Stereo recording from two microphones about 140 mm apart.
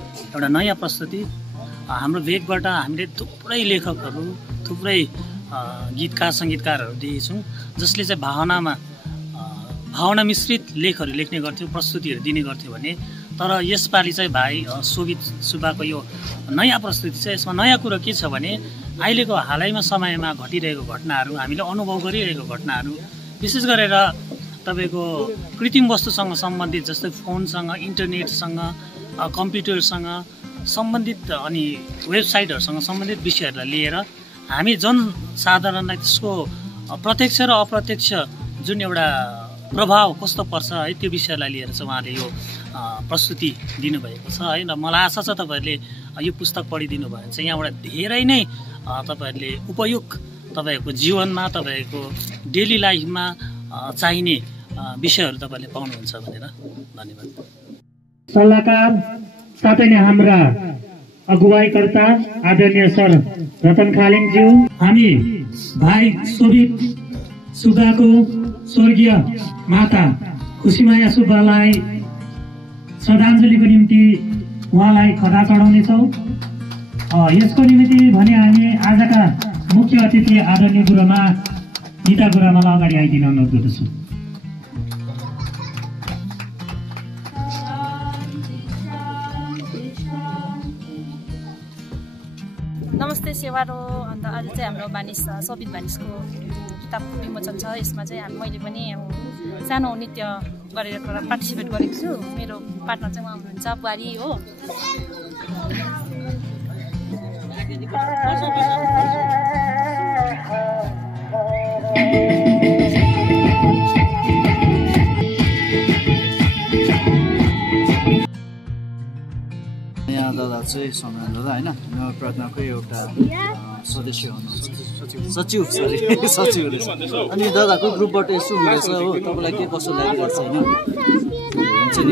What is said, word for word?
एउटा नयाँ प्रस्तुति। हाम्रो भेगबाट हामीले थुप्रै लेखकहरू, थुप्रै गीतकार सङ्गीतकारहरू दिएछौँ, जसले चाहिँ भावनामा भावना मिश्रित लेखहरू लेख्ने गर्थ्यो, प्रस्तुतिहरू दिने गर्थ्यो भने। तर यसपालि चाहिँ भाइ शोभित सुब्बाको यो नयाँ प्रस्तुति छ। यसमा नयाँ कुरो के छ भने अहिलेको हालैमा समयमा घटिरहेको घटनाहरू, हामीले अनुभव गरिरहेको घटनाहरू, विशेष गरेर तपाईँको कृत्रिम वस्तुसँग सम्बन्धित, जस्तै फोनसँग, इन्टरनेटसँग, कम्प्युटरसँग सम्बन्धित अनि वेबसाइटहरूसँग सम्बन्धित विषयहरूलाई लिएर हामी जनसाधारणलाई त्यसको प्रत्यक्ष र अप्रत्यक्ष जुन एउटा प्रभाव कस्तो पर्छ है, त्यो विषयलाई लिएर चाहिँ उहाँले यो प्रस्तुति दिनुभएको छ है। र मलाई आशा छ तपाईँहरूले यो पुस्तक पढिदिनु भयो भने चाहिँ यहाँबाट धेरै नै तपाईँहरूले उपयोग तपाईँहरूको जीवनमा, तपाईँको डेली लाइफमा चाहिने विषयहरू तपाईँले पाउनुहुन्छ भनेर धन्यवाद। सल्लाहकार साथै नै हाम्रा अगुवाईकर्ता आदरणीय सर रतन खालिङज्यू, हामी भाइ शोभित सुब्बाको स्वर्गीय माता खुसीमाया सुब्बालाई श्रद्धाञ्जलीको निम्ति उहाँलाई खदा चढाउनेछौँ। यसको निम्ति भने हामी आजका मुख्य अतिथि आदरणीय गुरुमा निता गुरुमालाई अगाडि आइदिन अनुरोध गर्दछु। नमस्ते सेवारो। अन्त आज चाहिँ हाम्रो बानिस शोभित बानिसको किताब विमोचन छ। यसमा चाहिँ हामी मैले पनि सानो नृत्य गरेर पार्टिसिपेट गरेको छु। मेरो पार्टनर चाहिँ उहाँ हुनुहुन्छ बुहारी हो। यहाँ दादा चाहिँ समय दादा होइन, नव प्रार्थनाको एउटा सदस्य हुनुहुन्छ, सचिव सरी सचिव रहेछ। अनि दादाको ग्रुपबाट यसो हुँदैछ हो, तपाईँलाई के कसो लागिरहेको छ होइन? हुन्छ नि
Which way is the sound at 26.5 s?
Centre (ahead or behind).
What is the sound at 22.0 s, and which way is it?
Speech, centre (ahead or behind).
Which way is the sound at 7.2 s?
15° left (ahead or behind).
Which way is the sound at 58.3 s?
90° right.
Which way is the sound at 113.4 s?
10° right (ahead or behind).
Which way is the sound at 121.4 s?
50° left (ahead or behind).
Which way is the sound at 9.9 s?
Centre (ahead or behind).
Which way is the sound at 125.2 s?
40° left (ahead or behind).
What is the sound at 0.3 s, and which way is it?
Speech, centre (ahead or behind).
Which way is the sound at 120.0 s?
35° left (ahead or behind).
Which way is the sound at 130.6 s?
50° right (ahead or behind).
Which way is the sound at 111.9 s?
Centre (ahead or behind).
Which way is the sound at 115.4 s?
25° left (ahead or behind).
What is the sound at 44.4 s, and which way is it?
Speech, centre (ahead or behind).